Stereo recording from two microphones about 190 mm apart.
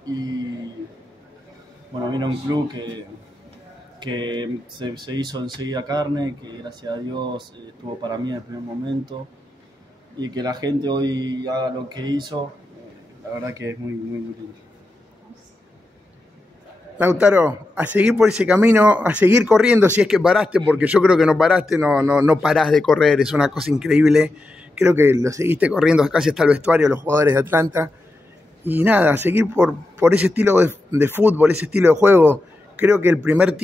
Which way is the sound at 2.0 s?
25° right (ahead or behind).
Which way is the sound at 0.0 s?
20° right (ahead or behind).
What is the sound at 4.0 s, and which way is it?
Speech, 25° right (ahead or behind).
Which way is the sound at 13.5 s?
15° right (ahead or behind).